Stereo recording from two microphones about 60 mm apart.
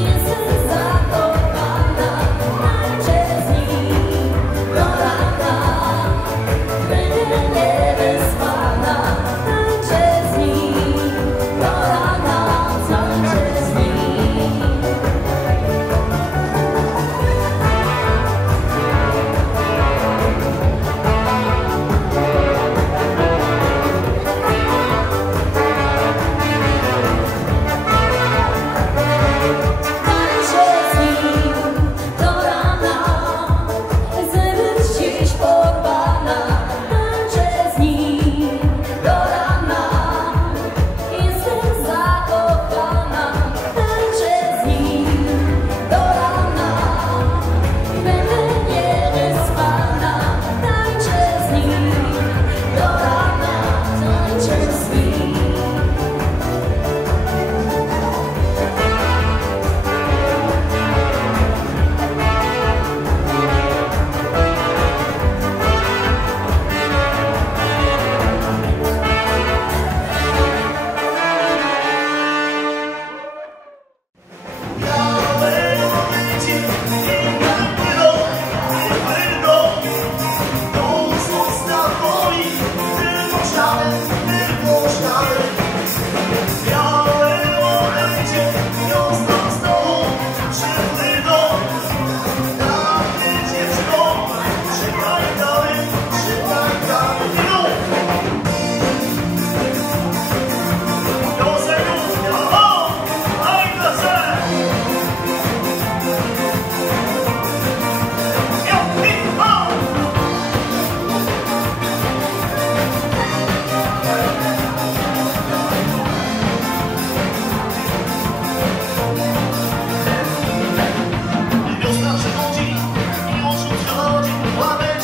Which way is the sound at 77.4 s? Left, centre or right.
Right.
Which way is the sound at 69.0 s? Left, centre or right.
Right.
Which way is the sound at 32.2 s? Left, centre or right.
Centre.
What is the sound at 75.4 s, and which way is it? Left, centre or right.
Music, right.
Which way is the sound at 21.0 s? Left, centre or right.
Centre.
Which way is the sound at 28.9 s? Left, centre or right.
Right.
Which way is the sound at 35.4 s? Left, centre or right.
Centre.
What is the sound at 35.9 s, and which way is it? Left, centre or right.
Music of asia, centre.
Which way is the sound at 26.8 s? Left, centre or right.
Right.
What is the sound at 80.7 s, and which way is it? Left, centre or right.
Music, right.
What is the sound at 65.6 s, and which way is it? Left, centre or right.
Music, right.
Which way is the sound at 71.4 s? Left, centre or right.
Right.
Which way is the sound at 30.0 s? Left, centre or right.
Centre.